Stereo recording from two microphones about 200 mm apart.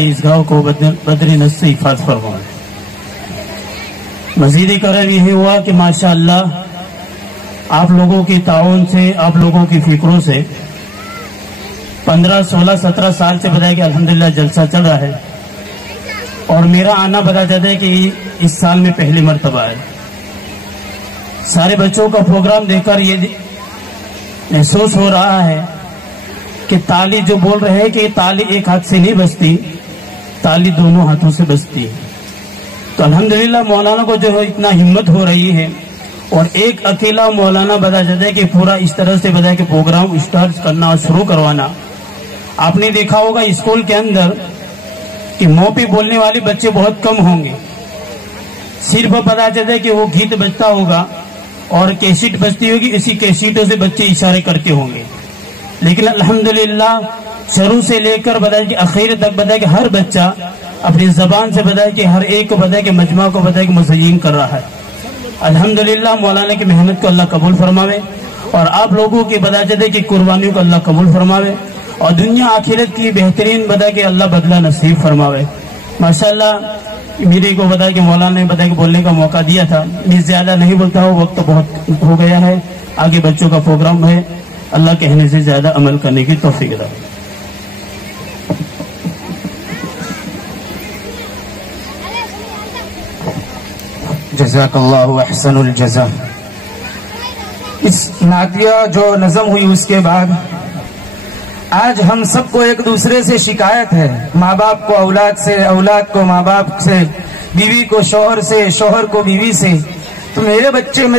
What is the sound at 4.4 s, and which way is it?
A man's voice, 15° left (ahead or behind).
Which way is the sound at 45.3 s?
15° left (ahead or behind).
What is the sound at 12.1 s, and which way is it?
A man's voice, 15° left (ahead or behind).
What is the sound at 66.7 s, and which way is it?
A man's voice, 15° left (ahead or behind).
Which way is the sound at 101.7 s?
15° left (ahead or behind).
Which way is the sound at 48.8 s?
15° left (ahead or behind).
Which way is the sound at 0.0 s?
15° left (ahead or behind).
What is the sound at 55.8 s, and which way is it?
A man's voice, 15° left (ahead or behind).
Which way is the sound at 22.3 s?
15° left (ahead or behind).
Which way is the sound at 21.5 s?
15° left (ahead or behind).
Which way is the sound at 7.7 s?
15° left (ahead or behind).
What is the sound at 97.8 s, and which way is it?
A man's voice, 15° left (ahead or behind).